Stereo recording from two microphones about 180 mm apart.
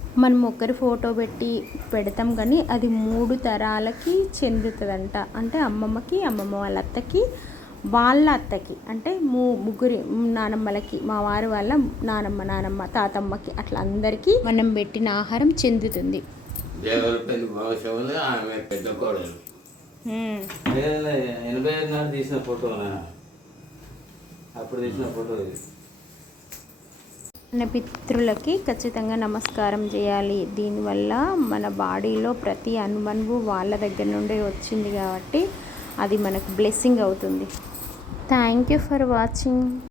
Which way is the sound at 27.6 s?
5° left (ahead or behind).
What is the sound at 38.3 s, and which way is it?
Speech, 20° left (ahead or behind).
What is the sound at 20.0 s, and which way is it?
Speech, centre (ahead or behind).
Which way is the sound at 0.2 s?
20° left (ahead or behind).